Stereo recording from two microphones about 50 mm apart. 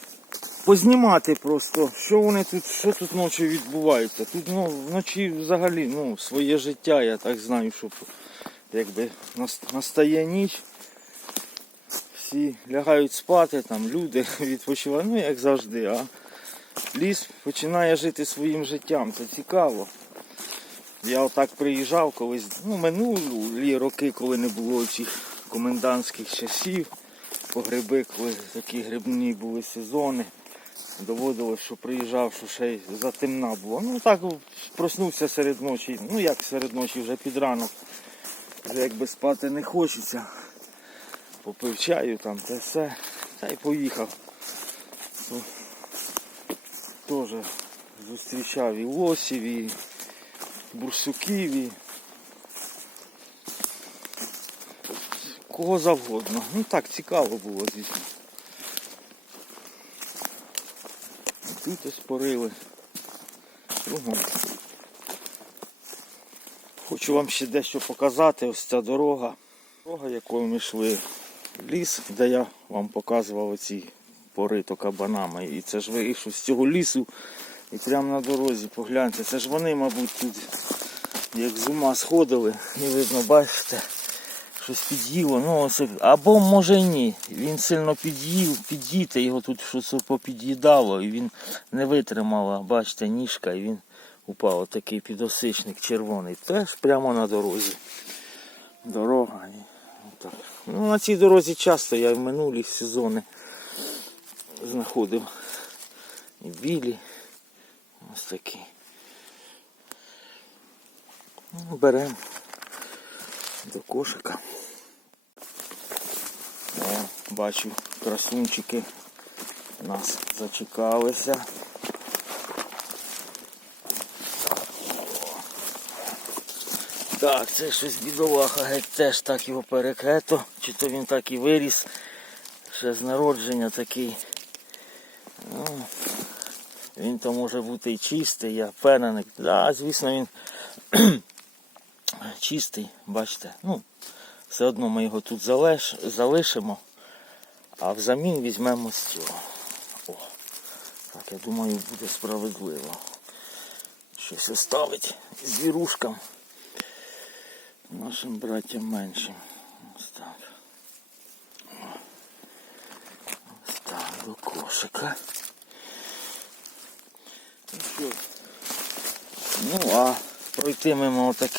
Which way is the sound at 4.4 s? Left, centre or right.
Right.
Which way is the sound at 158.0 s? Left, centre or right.
Left.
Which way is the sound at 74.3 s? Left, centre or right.
Left.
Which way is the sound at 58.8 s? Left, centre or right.
Right.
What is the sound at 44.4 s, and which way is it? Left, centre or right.
Walk, right.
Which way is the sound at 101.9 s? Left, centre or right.
Left.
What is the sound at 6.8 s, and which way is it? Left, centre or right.
Speech, centre.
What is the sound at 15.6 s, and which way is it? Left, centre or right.
Speech, centre.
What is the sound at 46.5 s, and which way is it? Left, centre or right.
Rain on surface, right.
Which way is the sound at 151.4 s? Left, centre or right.
Left.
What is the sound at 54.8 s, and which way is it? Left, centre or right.
Walk, right.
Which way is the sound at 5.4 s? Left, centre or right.
Right.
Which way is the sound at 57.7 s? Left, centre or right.
Right.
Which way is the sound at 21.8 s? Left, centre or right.
Centre.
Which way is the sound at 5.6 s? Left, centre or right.
Centre.